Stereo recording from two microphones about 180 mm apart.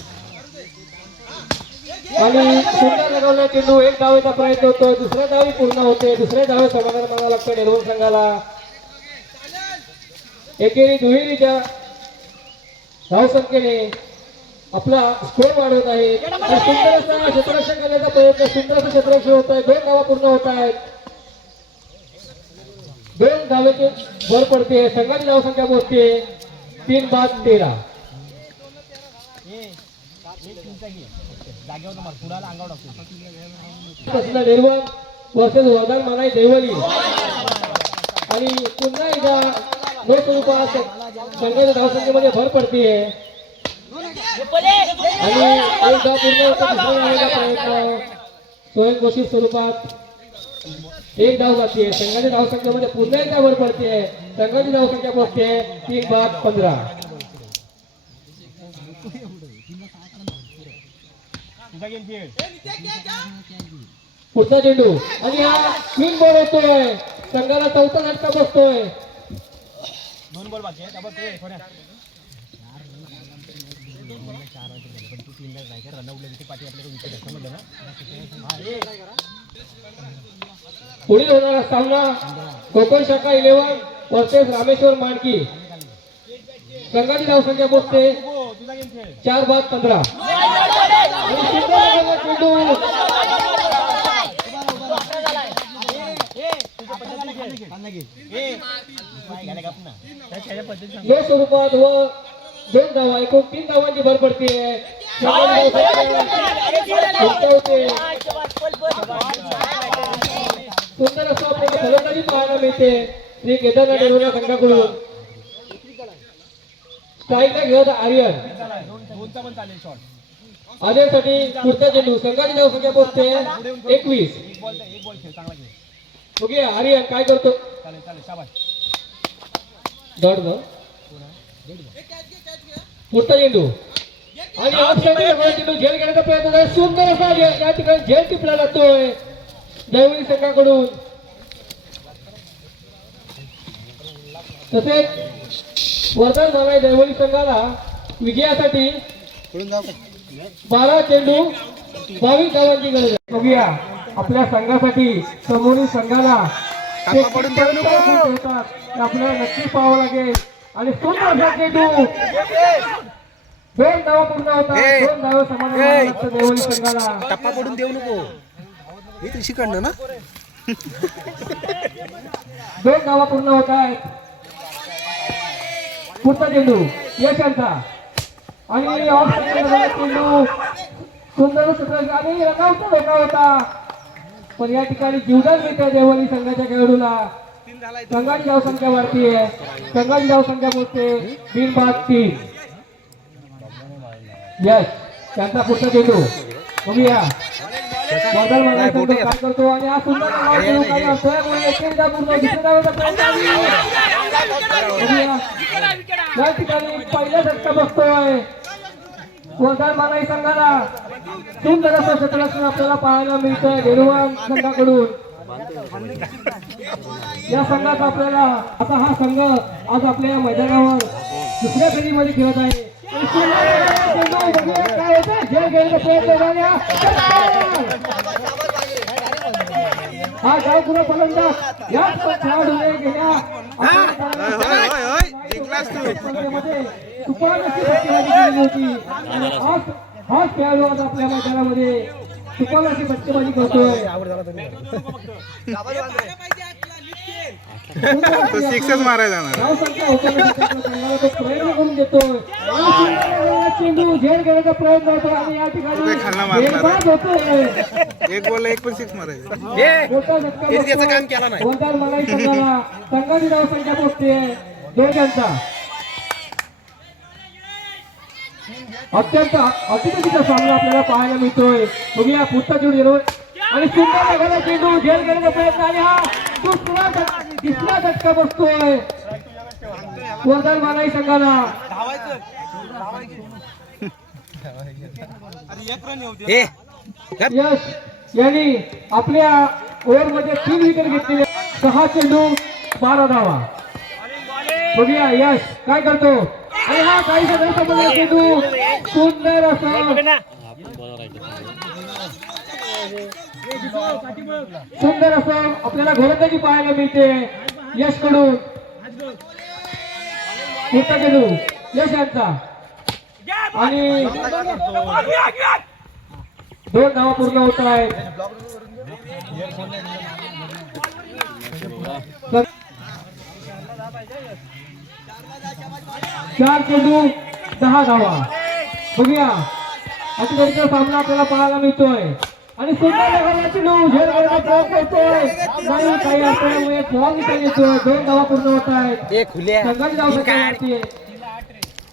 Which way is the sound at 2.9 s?
35° right (ahead or behind).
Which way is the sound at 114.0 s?
50° right (ahead or behind).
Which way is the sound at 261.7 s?
40° right (ahead or behind).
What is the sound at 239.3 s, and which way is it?
Speech, 45° left (ahead or behind).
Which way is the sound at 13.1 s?
45° right (ahead or behind).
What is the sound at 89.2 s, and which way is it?
A man's voice, 50° right (ahead or behind).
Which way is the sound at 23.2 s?
55° right (ahead or behind).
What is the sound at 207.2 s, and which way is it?
Speech, 30° right (ahead or behind).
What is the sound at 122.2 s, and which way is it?
A man's voice, 50° right (ahead or behind).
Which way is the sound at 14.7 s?
50° right (ahead or behind).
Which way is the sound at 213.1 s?
35° right (ahead or behind).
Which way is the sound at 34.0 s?
50° right (ahead or behind).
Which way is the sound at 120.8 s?
45° right (ahead or behind).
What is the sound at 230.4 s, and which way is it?
A man's voice, 45° right (ahead or behind).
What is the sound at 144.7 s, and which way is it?
Speech, 50° right (ahead or behind).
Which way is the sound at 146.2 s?
50° right (ahead or behind).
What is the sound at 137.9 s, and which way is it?
Speech, 50° right (ahead or behind).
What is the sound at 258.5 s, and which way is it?
Speech, 10° left (ahead or behind).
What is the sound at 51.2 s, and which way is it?
A man's voice, 50° right (ahead or behind).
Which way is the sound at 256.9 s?
40° right (ahead or behind).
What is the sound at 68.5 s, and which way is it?
A man's voice, 50° right (ahead or behind).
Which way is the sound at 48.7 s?
50° right (ahead or behind).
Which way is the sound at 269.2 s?
30° right (ahead or behind).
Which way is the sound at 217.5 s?
30° right (ahead or behind).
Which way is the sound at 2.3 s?
25° right (ahead or behind).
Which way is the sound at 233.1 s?
40° right (ahead or behind).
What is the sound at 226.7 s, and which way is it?
Speech, 45° right (ahead or behind).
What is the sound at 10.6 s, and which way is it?
Speech, 45° right (ahead or behind).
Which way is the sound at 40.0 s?
35° right (ahead or behind).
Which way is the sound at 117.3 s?
45° right (ahead or behind).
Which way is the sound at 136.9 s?
40° right (ahead or behind).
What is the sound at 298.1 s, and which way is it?
A man's voice, 20° right (ahead or behind).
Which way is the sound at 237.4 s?
45° right (ahead or behind).